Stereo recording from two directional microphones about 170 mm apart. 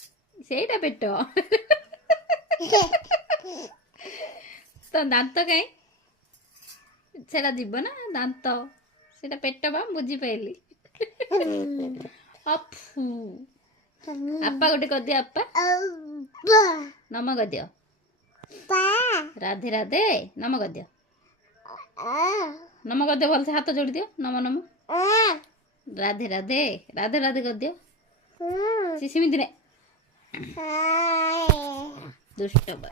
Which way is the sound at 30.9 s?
20° left (ahead or behind).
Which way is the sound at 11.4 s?
20° left (ahead or behind).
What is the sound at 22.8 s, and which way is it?
A woman's voice, 55° left (ahead or behind).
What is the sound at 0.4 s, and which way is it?
A woman's voice, 45° left (ahead or behind).